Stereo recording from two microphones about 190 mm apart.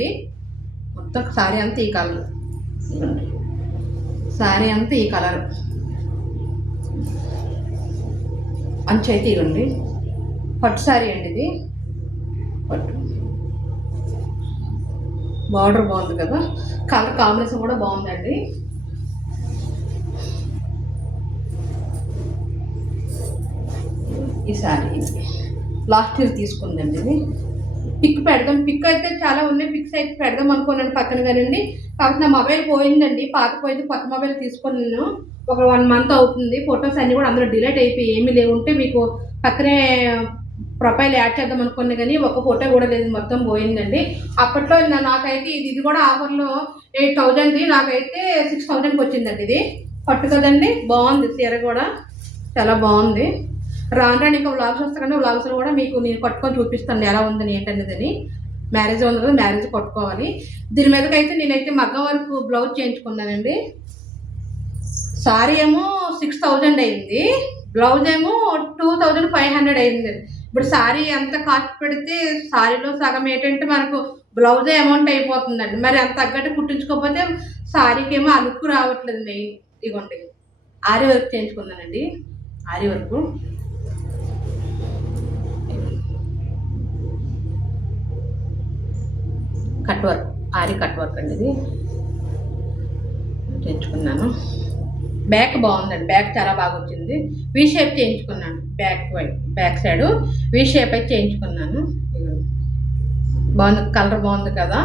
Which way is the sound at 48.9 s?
15° right (ahead or behind).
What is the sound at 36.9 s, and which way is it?
A woman's voice, 5° left (ahead or behind).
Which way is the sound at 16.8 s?
10° right (ahead or behind).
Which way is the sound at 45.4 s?
10° right (ahead or behind).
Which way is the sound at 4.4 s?
15° right (ahead or behind).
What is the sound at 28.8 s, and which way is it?
A woman's voice, 10° right (ahead or behind).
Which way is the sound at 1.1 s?
20° right (ahead or behind).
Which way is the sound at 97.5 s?
5° right (ahead or behind).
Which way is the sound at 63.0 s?
15° right (ahead or behind).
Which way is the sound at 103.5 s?
5° right (ahead or behind).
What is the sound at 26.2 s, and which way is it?
A woman's voice, 15° right (ahead or behind).